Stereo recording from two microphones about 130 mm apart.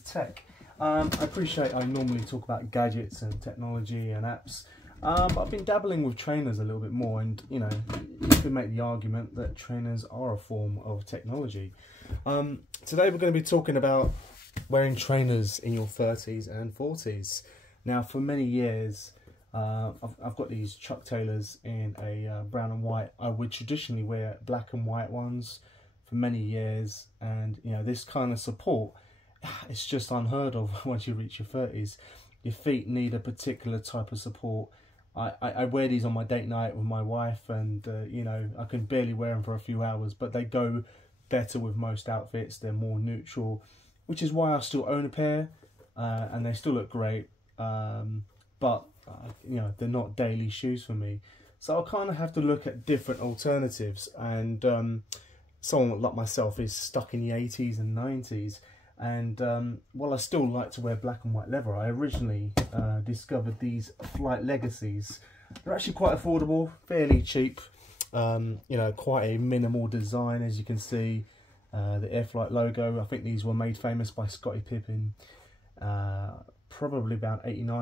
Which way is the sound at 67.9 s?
80° left.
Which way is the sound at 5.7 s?
40° left (ahead or behind).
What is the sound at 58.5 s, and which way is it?
Speech, 45° left (ahead or behind).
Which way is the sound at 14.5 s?
65° left (ahead or behind).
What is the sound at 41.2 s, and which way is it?
Speech, 65° left (ahead or behind).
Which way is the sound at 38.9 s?
50° left (ahead or behind).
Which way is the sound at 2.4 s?
25° left (ahead or behind).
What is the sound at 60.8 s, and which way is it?
Speech, 30° left (ahead or behind).